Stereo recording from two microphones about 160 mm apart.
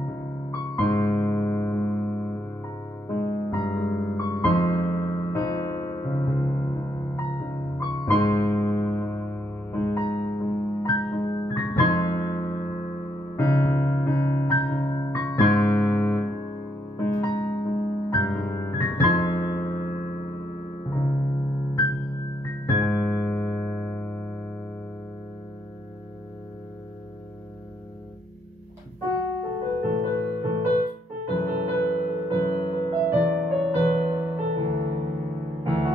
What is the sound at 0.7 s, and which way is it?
Electric piano, 10° left (ahead or behind).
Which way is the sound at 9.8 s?
10° left (ahead or behind).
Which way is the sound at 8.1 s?
15° left (ahead or behind).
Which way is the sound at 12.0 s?
20° left (ahead or behind).